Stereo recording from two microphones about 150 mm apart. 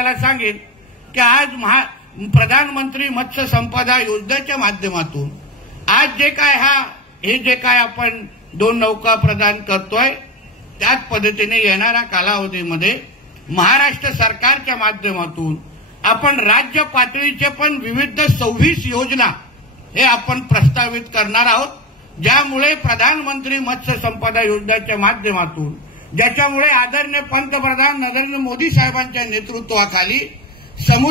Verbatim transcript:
मला सांगेन की आज महा प्रधानमंत्री मत्स्य संपदा योजनेच्या माध्यमातून आज जे काय हा हे जे काय आपण दोन नौका प्रदान करतोय त्याच पद्धतीने येणाऱ्या कालावधीमध्ये महाराष्ट्र सरकारच्या माध्यमातून आपण राज्य पातळीचे पण विविध सव्वीस योजना हे आपण प्रस्तावित करणार आहोत, ज्यामुळे प्रधानमंत्री मत्स्य संपदा योजनेच्या माध्यमातून ज्याच्यामुळे आदरणीय पंतप्रधान नरेंद्र मोदी साहेबांच्या नेतृत्वाखाली समुद्र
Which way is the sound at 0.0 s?
60° left (ahead or behind).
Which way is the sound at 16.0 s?
60° left (ahead or behind).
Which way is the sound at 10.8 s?
65° left (ahead or behind).